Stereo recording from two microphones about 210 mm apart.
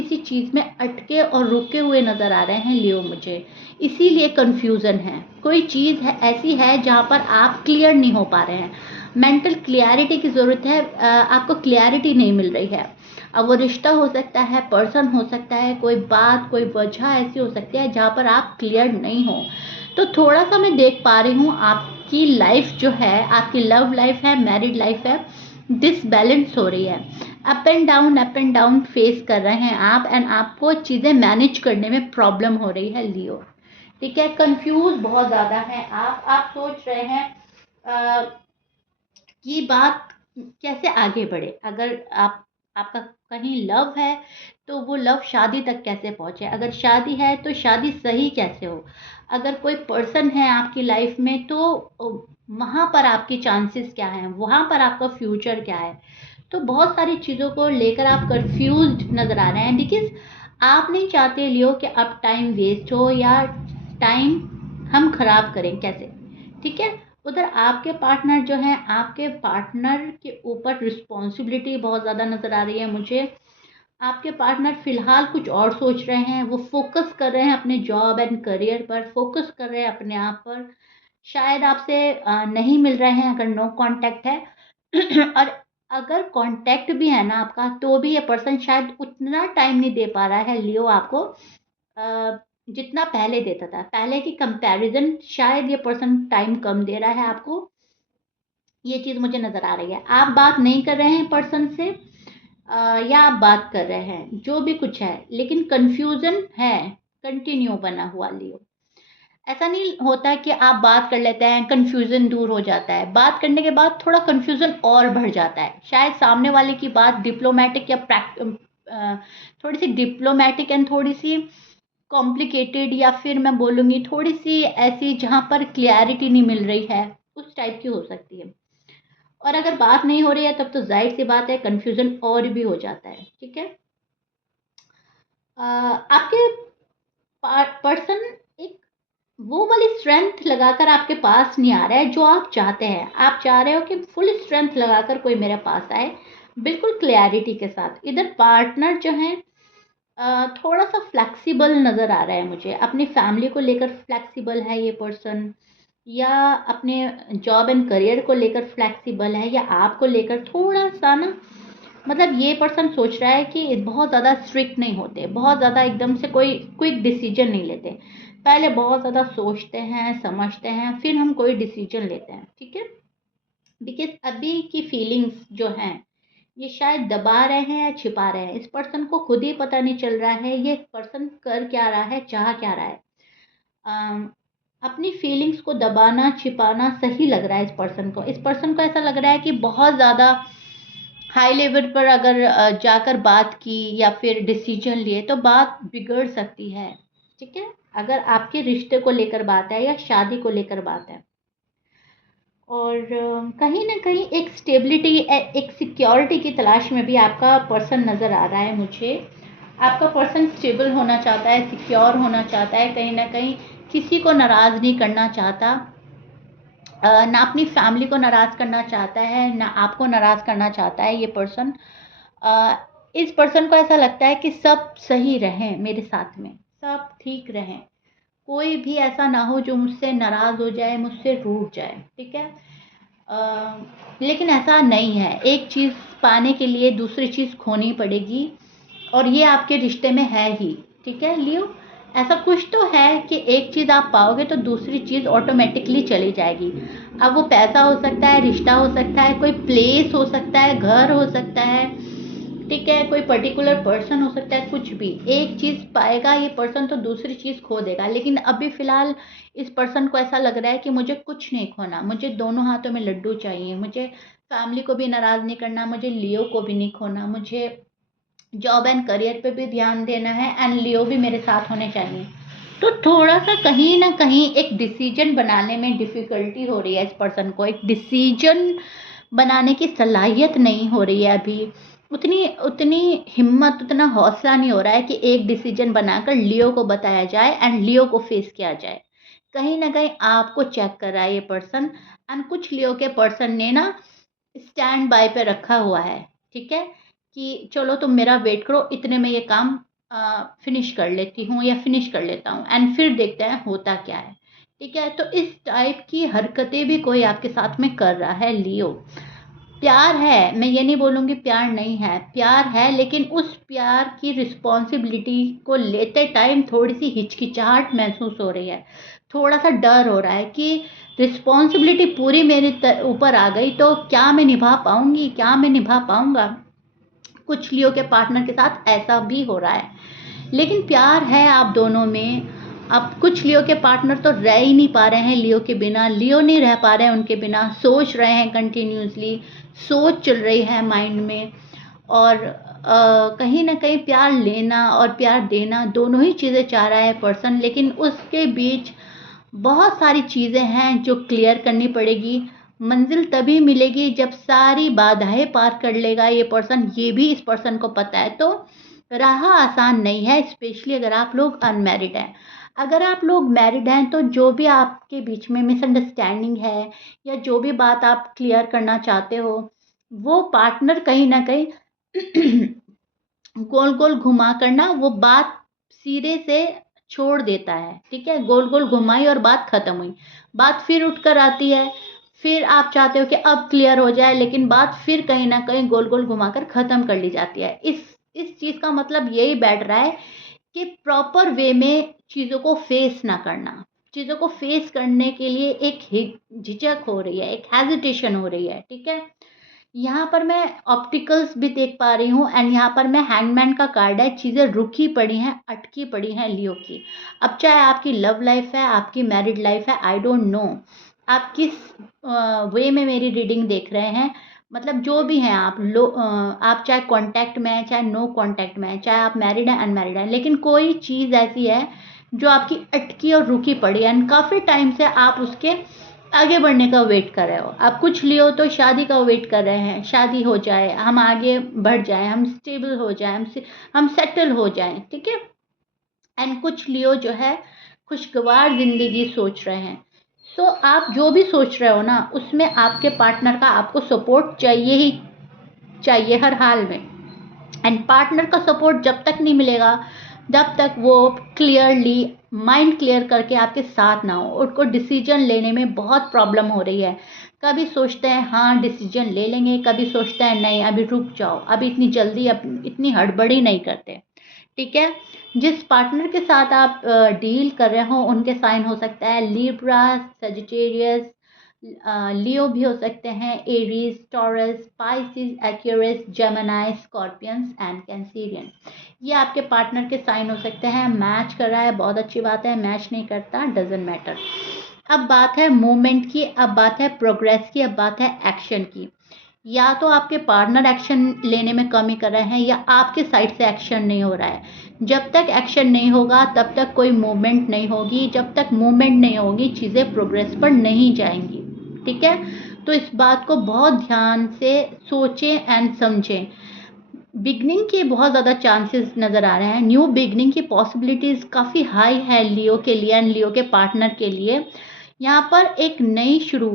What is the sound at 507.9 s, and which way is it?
A woman's voice, 75° left (ahead or behind).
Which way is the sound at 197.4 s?
50° left (ahead or behind).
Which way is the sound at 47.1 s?
55° left (ahead or behind).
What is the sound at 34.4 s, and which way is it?
A woman's voice, 40° left (ahead or behind).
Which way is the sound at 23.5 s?
70° left (ahead or behind).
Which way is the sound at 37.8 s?
40° left (ahead or behind).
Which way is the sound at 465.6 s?
65° left (ahead or behind).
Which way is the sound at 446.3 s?
65° left (ahead or behind).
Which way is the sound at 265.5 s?
60° left (ahead or behind).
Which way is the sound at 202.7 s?
45° left (ahead or behind).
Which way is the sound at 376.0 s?
75° left (ahead or behind).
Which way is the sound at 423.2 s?
70° left (ahead or behind).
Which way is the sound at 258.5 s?
60° left (ahead or behind).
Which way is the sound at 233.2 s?
60° left (ahead or behind).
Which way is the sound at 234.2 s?
60° left (ahead or behind).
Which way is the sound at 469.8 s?
65° left (ahead or behind).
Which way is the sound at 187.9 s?
45° left (ahead or behind).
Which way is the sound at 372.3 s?
65° left (ahead or behind).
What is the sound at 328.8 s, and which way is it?
A woman's voice, 70° left (ahead or behind).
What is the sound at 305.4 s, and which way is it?
A woman's voice, 70° left (ahead or behind).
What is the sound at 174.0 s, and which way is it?
A woman's voice, 45° left (ahead or behind).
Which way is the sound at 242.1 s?
60° left (ahead or behind).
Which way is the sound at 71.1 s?
55° left (ahead or behind).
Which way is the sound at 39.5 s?
50° left (ahead or behind).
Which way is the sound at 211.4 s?
55° left (ahead or behind).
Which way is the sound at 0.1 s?
70° left (ahead or behind).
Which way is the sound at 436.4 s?
65° left (ahead or behind).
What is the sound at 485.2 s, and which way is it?
Speech, 75° left (ahead or behind).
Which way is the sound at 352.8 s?
70° left (ahead or behind).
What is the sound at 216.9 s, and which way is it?
A woman's voice, 60° left (ahead or behind).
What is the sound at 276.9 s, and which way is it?
A woman's voice, 45° left (ahead or behind).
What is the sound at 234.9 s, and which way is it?
A woman's voice, 65° left (ahead or behind).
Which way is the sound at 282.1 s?
70° left (ahead or behind).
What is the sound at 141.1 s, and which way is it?
A woman's voice, 45° left (ahead or behind).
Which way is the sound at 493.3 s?
75° left (ahead or behind).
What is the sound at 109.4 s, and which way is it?
A woman's voice, 60° left (ahead or behind).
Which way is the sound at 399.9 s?
70° left (ahead or behind).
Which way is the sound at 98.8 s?
55° left (ahead or behind).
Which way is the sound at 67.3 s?
50° left (ahead or behind).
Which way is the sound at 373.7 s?
85° left.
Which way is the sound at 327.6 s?
70° left (ahead or behind).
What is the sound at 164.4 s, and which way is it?
A woman's voice, 65° left (ahead or behind).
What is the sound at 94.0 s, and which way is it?
A woman's voice, 50° left (ahead or behind).